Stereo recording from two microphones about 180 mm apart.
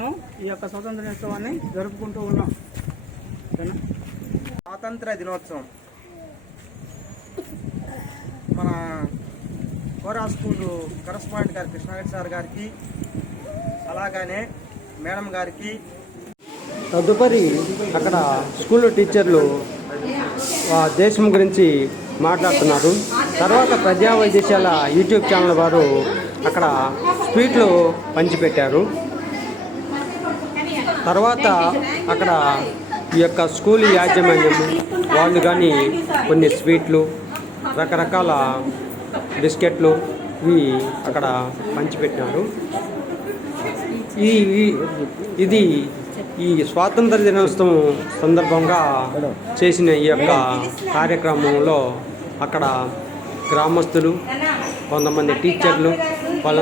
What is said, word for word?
ఈ యొక్క స్వాతంత్ర దినోత్సవాన్ని జరుపుకుంటూ ఉన్నాం. స్వాతంత్ర దినోత్సవం మన కోరా స్కూలు కరస్పాండెంట్ గారి కృష్ణారెడ్డి సార్ గారికి, అలాగనే మేడం గారికి, తదుపరి అక్కడ స్కూల్ టీచర్లు దేశం గురించి మాట్లాడుతున్నారు. తర్వాత ప్రజా వైద్యశాల యూట్యూబ్ ఛానల్ వారు అక్కడ స్వీట్లు పంచిపెట్టారు. తర్వాత అక్కడ ఈ యొక్క స్కూల్ యాజమాన్యం వాళ్ళు కానీ కొన్ని స్వీట్లు, రకరకాల బిస్కెట్లు ఇవి అక్కడ పంచిపెట్టినారు. ఈ ఇది ఈ స్వాతంత్ర దినోత్సవం సందర్భంగా చేసిన ఈ యొక్క కార్యక్రమంలో అక్కడ గ్రామస్తులు, కొంతమంది టీచర్లు వాళ్ళ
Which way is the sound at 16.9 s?
20° left (ahead or behind).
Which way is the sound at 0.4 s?
30° right (ahead or behind).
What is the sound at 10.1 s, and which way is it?
Speech, 10° left (ahead or behind).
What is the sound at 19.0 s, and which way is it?
Speech, 10° left (ahead or behind).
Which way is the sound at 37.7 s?
5° left (ahead or behind).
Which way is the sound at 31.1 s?
5° left (ahead or behind).